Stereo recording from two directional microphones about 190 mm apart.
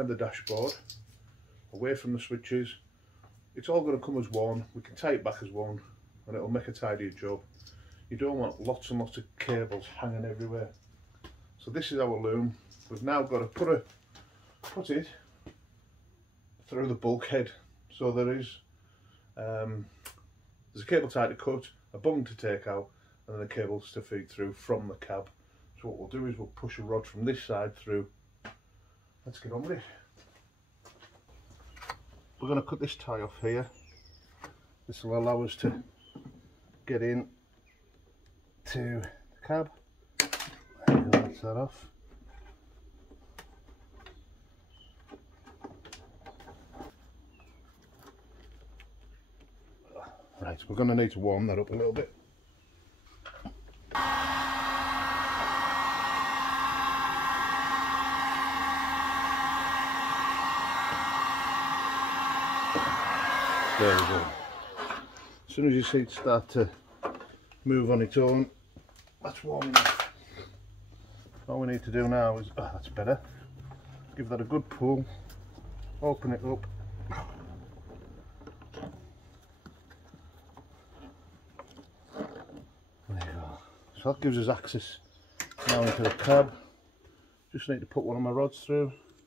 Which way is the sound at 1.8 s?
5° right (ahead or behind).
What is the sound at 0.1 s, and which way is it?
Speech, centre (ahead or behind).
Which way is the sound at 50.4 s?
15° left (ahead or behind).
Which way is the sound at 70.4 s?
70° left (ahead or behind).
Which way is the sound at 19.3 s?
5° left (ahead or behind).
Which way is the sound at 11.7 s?
Centre (ahead or behind).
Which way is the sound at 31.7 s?
Centre (ahead or behind).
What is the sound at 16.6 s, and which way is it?
Speech, 5° left (ahead or behind).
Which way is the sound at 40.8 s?
Centre (ahead or behind).